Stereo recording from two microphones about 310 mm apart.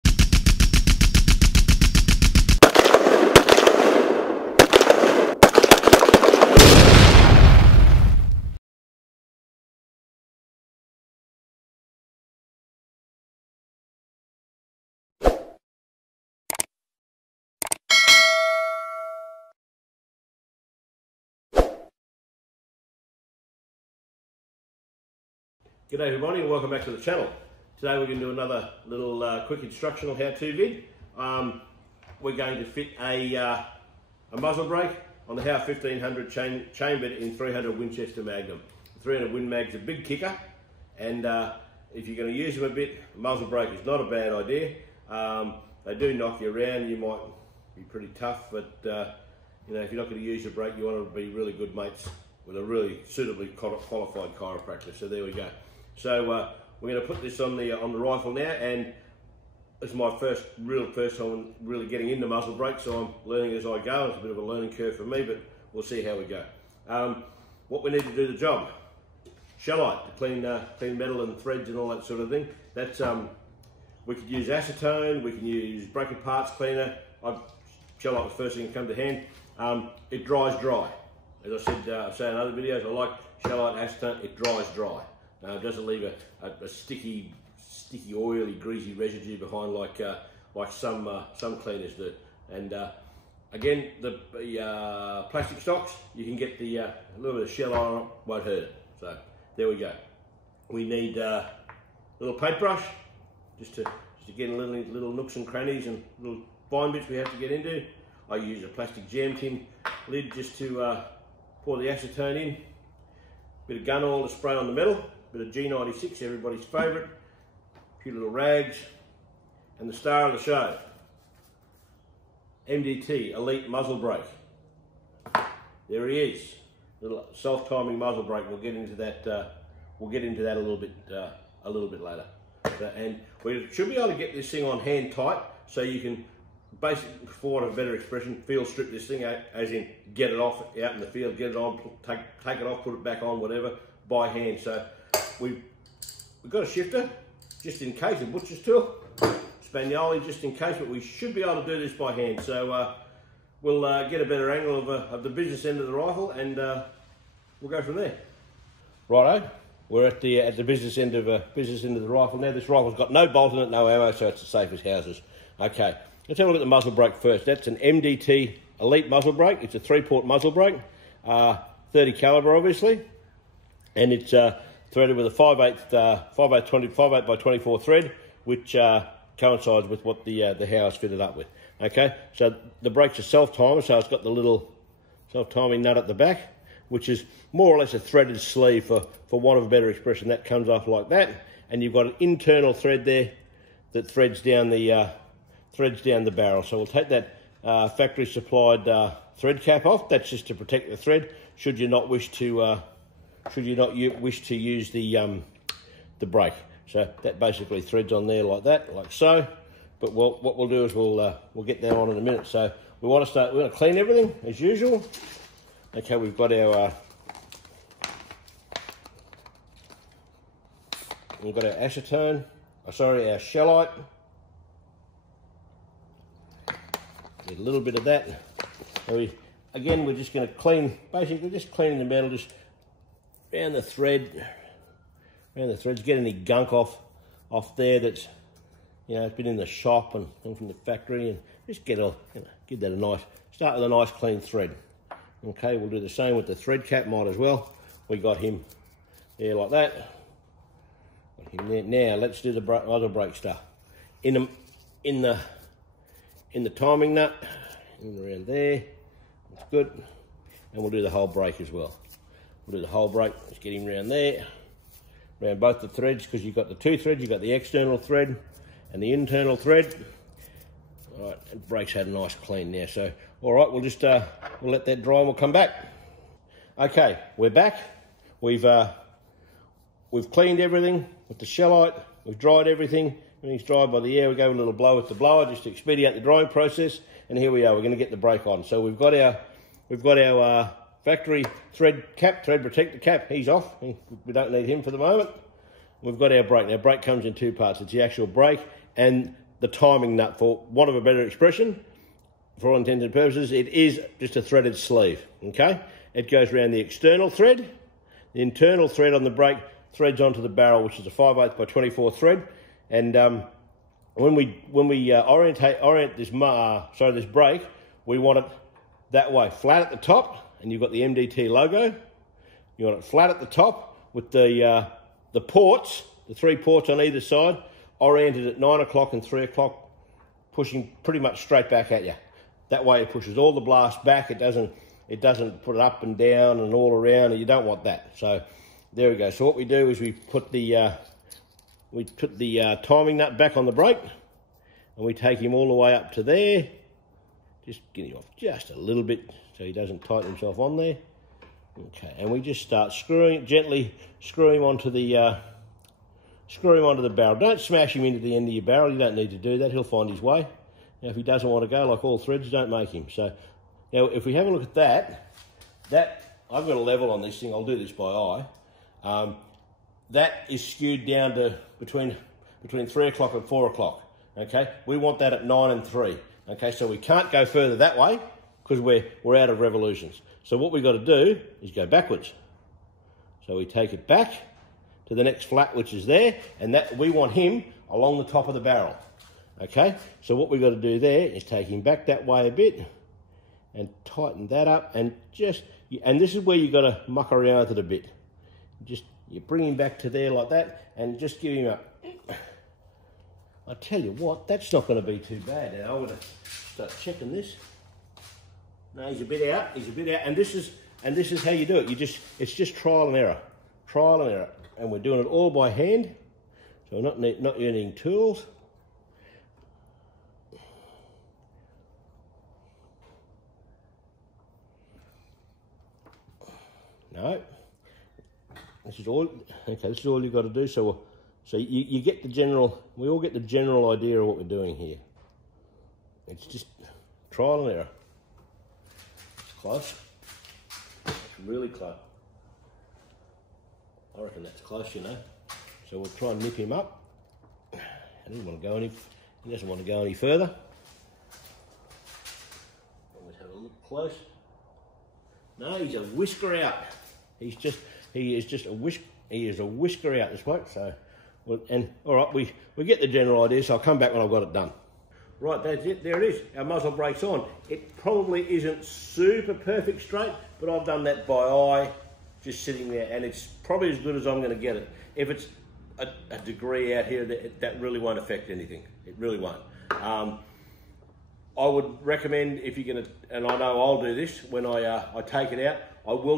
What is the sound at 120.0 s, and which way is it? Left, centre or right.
A man's voice, centre.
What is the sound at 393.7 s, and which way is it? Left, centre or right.
Speech, left.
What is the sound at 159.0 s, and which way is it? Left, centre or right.
A man's voice, left.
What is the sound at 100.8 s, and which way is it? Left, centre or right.
Speech, centre.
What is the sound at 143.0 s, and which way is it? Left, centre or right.
A man's voice, centre.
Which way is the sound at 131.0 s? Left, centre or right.
Centre.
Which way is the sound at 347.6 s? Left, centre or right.
Left.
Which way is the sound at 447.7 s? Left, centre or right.
Left.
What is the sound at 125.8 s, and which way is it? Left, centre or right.
A man's voice, centre.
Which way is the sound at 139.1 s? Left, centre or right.
Centre.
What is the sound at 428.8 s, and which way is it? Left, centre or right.
A man's voice, left.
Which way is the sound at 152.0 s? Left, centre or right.
Centre.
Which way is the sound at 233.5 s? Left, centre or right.
Left.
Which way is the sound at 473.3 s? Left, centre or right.
Centre.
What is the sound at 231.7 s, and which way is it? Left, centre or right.
Speech, centre.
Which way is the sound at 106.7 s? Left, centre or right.
Centre.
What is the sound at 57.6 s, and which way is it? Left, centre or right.
Speech, centre.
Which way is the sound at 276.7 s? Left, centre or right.
Left.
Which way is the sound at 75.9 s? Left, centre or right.
Centre.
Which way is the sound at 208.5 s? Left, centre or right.
Left.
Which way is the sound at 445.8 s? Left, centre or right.
Left.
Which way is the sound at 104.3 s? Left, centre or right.
Centre.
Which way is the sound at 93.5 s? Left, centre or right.
Centre.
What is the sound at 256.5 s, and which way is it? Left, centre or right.
A man's voice, left.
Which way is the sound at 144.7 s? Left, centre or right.
Centre.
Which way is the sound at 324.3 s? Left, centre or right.
Left.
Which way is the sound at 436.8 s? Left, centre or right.
Left.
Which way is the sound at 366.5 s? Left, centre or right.
Left.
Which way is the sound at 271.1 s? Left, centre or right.
Left.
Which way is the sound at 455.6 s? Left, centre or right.
Centre.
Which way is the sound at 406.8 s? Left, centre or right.
Left.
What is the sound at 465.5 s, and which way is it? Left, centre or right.
A man's voice, centre.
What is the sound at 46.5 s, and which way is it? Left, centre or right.
Speech, centre.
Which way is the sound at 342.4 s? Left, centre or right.
Left.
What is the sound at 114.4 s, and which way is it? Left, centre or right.
Speech, centre.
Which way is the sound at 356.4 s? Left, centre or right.
Left.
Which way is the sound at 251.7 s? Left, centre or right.
Left.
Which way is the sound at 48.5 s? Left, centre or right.
Centre.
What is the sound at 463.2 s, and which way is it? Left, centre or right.
Speech, left.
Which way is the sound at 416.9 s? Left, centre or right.
Left.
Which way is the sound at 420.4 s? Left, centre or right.
Left.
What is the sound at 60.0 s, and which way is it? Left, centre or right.
A man's voice, centre.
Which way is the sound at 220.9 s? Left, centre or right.
Centre.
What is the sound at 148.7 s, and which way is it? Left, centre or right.
A man's voice, centre.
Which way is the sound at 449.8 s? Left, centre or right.
Left.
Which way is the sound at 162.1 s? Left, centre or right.
Left.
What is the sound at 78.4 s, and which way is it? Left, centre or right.
A man's voice, centre.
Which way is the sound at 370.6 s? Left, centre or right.
Left.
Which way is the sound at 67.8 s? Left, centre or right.
Centre.